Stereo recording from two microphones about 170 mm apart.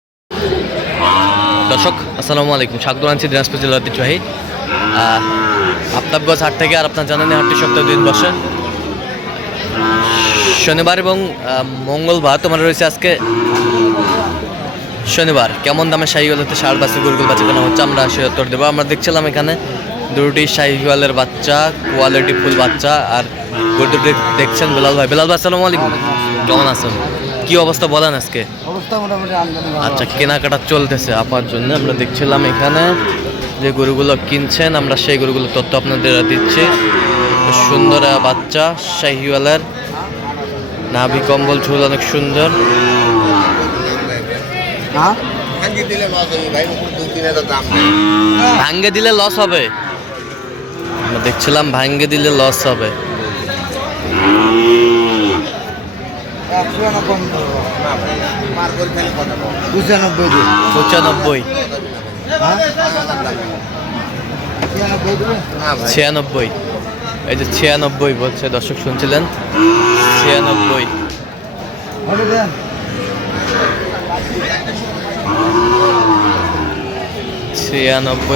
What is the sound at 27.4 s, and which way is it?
Speech, 5° right (ahead or behind).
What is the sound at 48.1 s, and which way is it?
Cattle, 65° right (ahead or behind).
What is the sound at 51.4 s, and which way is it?
Speech, 5° left (ahead or behind).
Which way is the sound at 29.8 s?
5° right (ahead or behind).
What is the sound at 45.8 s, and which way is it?
Speech, 90° right.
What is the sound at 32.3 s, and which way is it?
Speech, 20° right (ahead or behind).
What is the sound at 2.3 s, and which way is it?
Speech, 5° right (ahead or behind).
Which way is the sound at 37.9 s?
Centre (ahead or behind).